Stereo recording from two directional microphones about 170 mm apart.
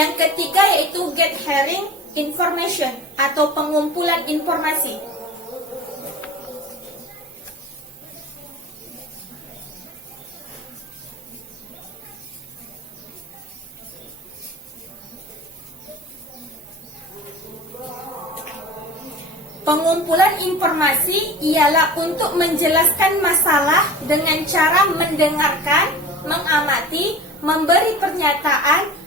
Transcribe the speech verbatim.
Yang ketiga yaitu gathering information atau pengumpulan informasi. Pengumpulan informasi ialah untuk menjelaskan masalah dengan cara mendengarkan, mengamati, memberi pernyataan,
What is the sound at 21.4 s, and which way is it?
A woman's voice, 20° right (ahead or behind).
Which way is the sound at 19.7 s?
20° right (ahead or behind).